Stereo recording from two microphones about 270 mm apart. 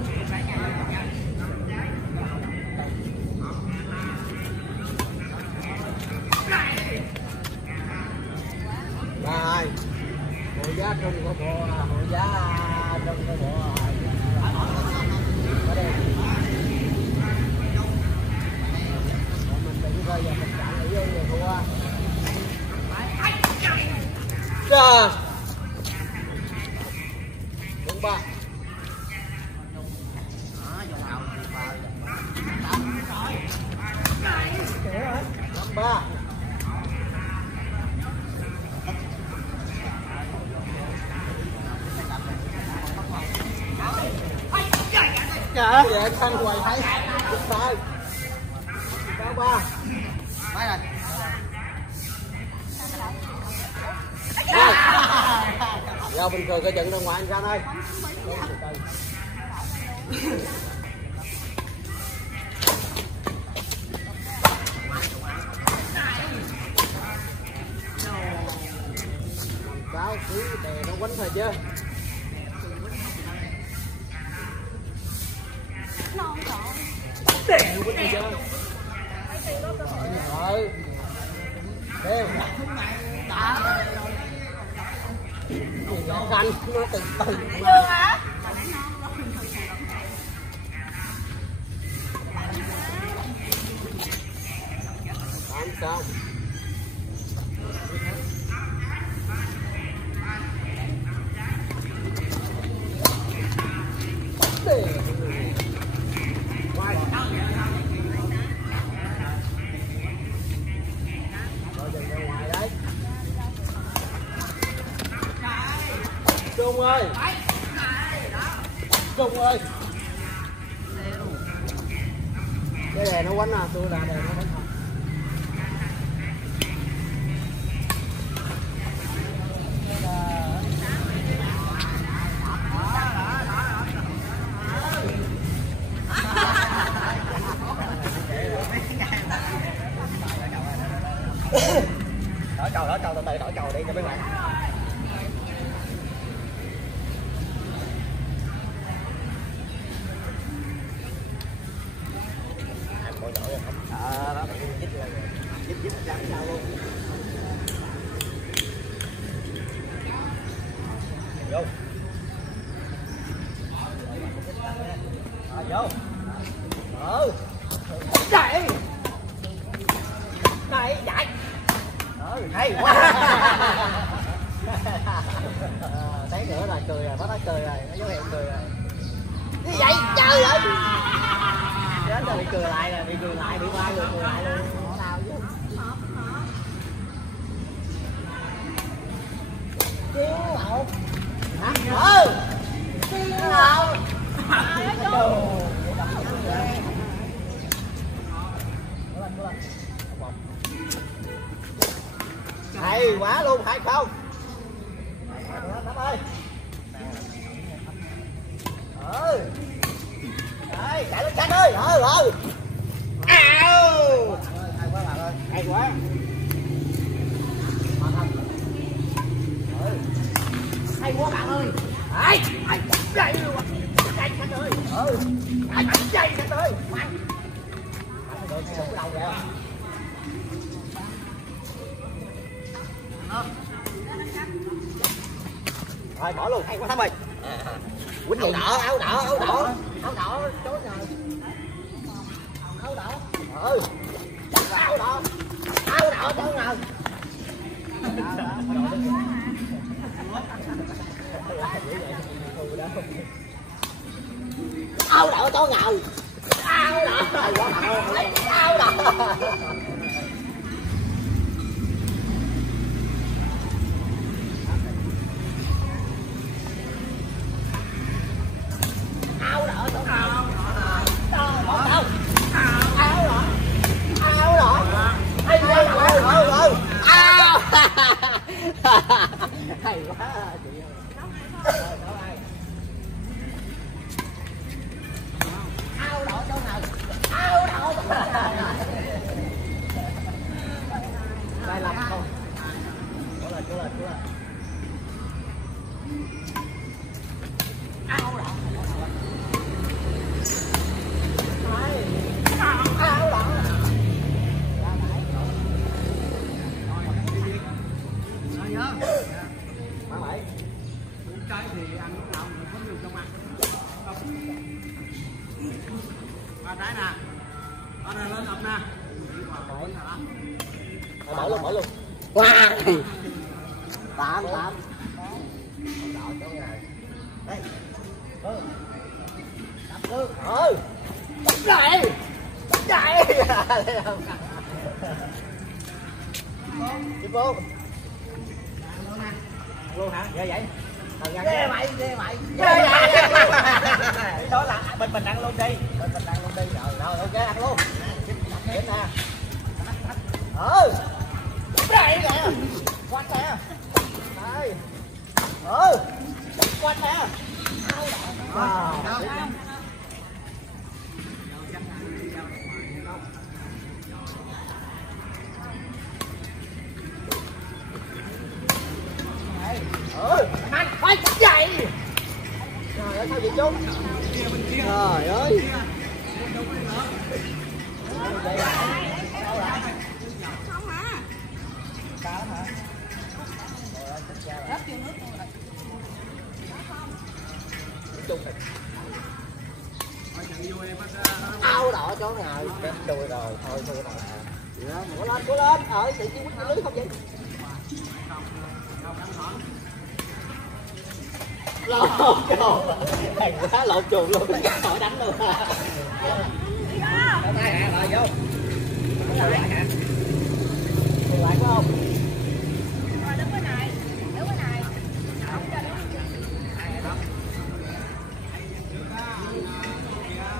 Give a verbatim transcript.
Rồi, hộ giá trong có bộ, hộ giá trong có bộ. Ở đây. Mình đừng coi giờ mình chặn ở dưới người thua. Rồi. Đúng ba. Năm ba. Dạ. Vậy thanh hoài thấy. Ba. Ba ba. Mấy rồi. Giao bình thường cái trận ra ngoài anh Khanh ơi. Sáu ký đè nó quánh thôi chứ. Đè nó quánh thôi chứ. Rồi. Đeo. Khanh nó từ từ chưa hả? Tám sao? Quay. Rồi đừng ra ngoài đấy. Trung ơi, Trung ơi, cái đè nó quánh à, tôi là đè nó quánh à. Đỡ cầu, đỡ cầu, từ từ đỡ cầu đi cho mấy bạn. Ờ, đó, dít rồi, dít dít làm sao luôn. Vô. À, vô. Ừ. Chạy. Chạy, chạy. Ừ, hay quá. À, thấy nữa là cười rồi, bắt nó cười rồi, nó dấu hiệu cười rồi. Như vậy, trời ơi. Đến rồi bị cười lại rồi, bị cười lại, bị ba người cười lại luôn. Nào chứ. Chiến lậu. Hả? Ừ. Chiến lậu. Hay quá luôn, hay không? Tám ơi. Ừ. Đây, chạy lên Khanh ơi. Ừ, ừ. Ào. Hay quá bạn ơi. Hay quá. Ừ. Hay quá bạn ơi. Đấy, hay chạy luôn. Chạy Khanh ơi. Ừ. Chạy chạy Khanh ơi. Rồi bỏ luôn, hay quá Thắm ơi. Quýnh áo đỏ, áo đỏ, áo đỏ, áo đỏ, chối rồi. Áo đỏ. Ừ. Áo đỏ. Áo đỏ chối rồi. Áo đỏ chối ngầu. Áo đỏ. Áo đỏ. Hay quá chị ơi. Áo đỏ chỗ nào? Áo đỏ chỗ nào? Đây làm không? Cố lên, cố lên, cố lên. Áo đỏ. Áo đỏ. Má bảy. Uống trái thì ăn lúc nào cũng có nhiều trong ăn. Ba trái nè. Ba này lên ập nè. Bỏ luôn, bỏ luôn. Wow. Tám, tám. Đỏ chỗ này. Đây. Ừ. Đập luôn. Ừ. Đập lại. Đập lại. Chị vô. Luôn hả? Dạ vậy. Ghê mày, ghê mày. Ghê vậy. Đó là mình mình ăn luôn đi. Mình mình ăn luôn đi. Rồi rồi ok ăn luôn. Điểm nè. Ừ. Đây nè. Quanh nè. Đây. Ừ. Quanh nè. Wow. Ừ, anh phải chạy. Trời ơi sao vậy chú? Trời ơi. Không hả? Cá hả? Rớt vô nước luôn rồi. Chung này. Áo đỏ chó rồi, kém đuôi rồi, thôi thôi rồi. Cố lên, cố lên. Ờ, chị chỉ quýnh lưới không vậy? Lộn chuồng, thằng quá lộn chuồng luôn, mình gắt hỏi đánh luôn. Vô tay hả, rồi vô. Vô lại hả? Vô lại phải không? Rồi đứng cái này, đứng cái này. Không cho đứng.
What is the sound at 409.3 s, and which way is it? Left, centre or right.
Speech, left.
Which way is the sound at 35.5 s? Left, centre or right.
Centre.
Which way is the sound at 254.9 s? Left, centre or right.
Centre.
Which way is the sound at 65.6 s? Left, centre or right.
Centre.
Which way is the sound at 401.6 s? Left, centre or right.
Centre.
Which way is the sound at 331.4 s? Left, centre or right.
Centre.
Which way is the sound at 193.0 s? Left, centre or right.
Centre.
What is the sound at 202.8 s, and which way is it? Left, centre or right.
Speech, centre.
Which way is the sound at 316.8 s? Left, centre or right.
Centre.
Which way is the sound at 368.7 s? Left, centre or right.
Centre.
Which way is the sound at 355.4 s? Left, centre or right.
Centre.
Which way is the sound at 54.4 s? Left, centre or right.
Centre.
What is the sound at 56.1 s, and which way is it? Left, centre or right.
Speech, centre.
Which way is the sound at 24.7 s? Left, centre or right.
Centre.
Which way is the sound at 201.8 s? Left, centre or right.
Centre.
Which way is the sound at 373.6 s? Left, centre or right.
Centre.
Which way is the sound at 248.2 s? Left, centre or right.
Centre.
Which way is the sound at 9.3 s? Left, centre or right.
Centre.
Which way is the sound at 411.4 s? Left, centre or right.
Left.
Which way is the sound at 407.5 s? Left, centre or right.
Left.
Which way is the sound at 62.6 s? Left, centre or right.
Centre.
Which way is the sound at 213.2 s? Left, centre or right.
Left.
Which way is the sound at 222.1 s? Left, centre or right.
Centre.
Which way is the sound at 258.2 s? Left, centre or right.
Centre.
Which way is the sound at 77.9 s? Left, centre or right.
Centre.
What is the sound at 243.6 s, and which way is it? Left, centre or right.
Speech, centre.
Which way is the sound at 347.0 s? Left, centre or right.
Centre.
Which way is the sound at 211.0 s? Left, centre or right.
Centre.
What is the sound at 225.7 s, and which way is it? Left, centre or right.
Speech, centre.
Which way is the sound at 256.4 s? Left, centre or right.
Centre.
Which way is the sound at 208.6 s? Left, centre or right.
Centre.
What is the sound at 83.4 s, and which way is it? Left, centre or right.
Speech, centre.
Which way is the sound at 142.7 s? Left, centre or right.
Centre.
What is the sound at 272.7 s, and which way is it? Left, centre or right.
Vehicle, centre.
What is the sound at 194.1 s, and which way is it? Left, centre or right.
Vehicle, centre.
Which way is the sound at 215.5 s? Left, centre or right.
Left.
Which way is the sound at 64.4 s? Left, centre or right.
Centre.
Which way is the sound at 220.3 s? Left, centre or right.
Centre.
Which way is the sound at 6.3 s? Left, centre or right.
Centre.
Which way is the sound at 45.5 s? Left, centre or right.
Centre.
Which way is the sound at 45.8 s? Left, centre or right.
Centre.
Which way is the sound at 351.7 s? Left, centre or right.
Centre.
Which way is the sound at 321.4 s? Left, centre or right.
Centre.